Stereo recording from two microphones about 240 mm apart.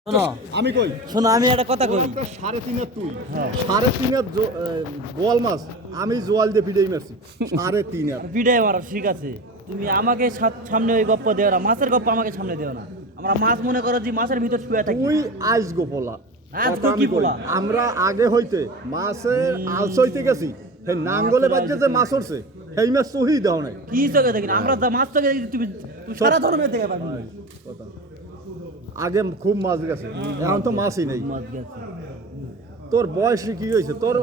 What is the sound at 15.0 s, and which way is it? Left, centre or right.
A man's voice, centre.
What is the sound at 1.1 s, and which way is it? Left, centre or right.
A man's voice, centre.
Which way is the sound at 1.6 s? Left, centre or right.
Right.